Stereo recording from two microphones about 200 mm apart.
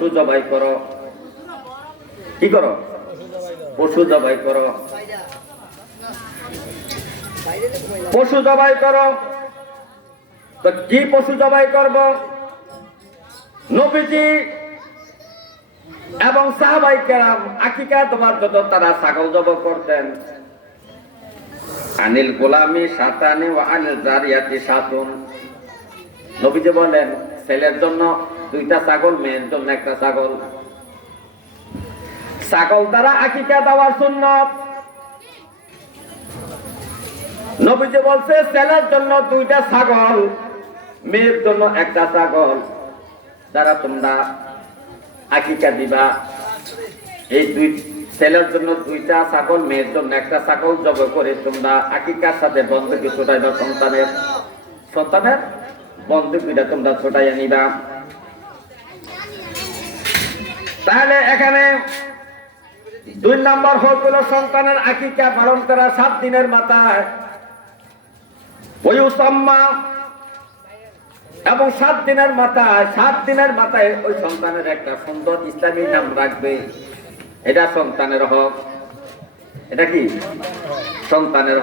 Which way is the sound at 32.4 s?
50° right (ahead or behind).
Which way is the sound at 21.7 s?
60° right (ahead or behind).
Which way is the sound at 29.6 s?
55° right (ahead or behind).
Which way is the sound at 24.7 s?
50° right (ahead or behind).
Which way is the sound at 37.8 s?
60° right (ahead or behind).